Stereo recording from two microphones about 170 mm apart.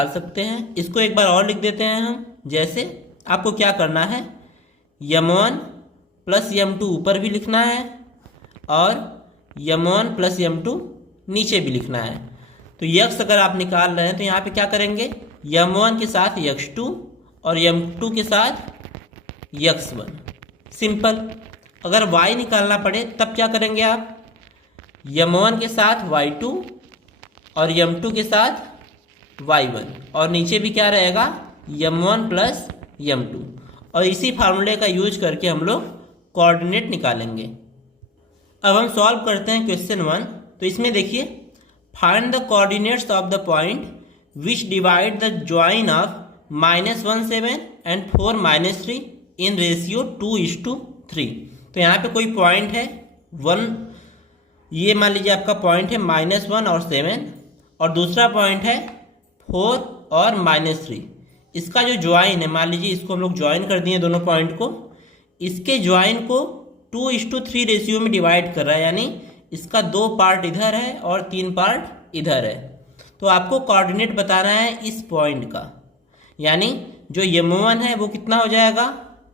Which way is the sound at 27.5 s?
30° left (ahead or behind).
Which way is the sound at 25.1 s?
30° left (ahead or behind).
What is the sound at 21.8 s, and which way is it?
Speech, 45° left (ahead or behind).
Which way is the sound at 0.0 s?
35° left (ahead or behind).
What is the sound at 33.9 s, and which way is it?
Speech, 45° left (ahead or behind).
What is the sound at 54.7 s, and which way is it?
Speech, 40° left (ahead or behind).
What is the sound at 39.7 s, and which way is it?
Speech, 50° left (ahead or behind).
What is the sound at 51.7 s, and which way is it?
Speech, 45° left (ahead or behind).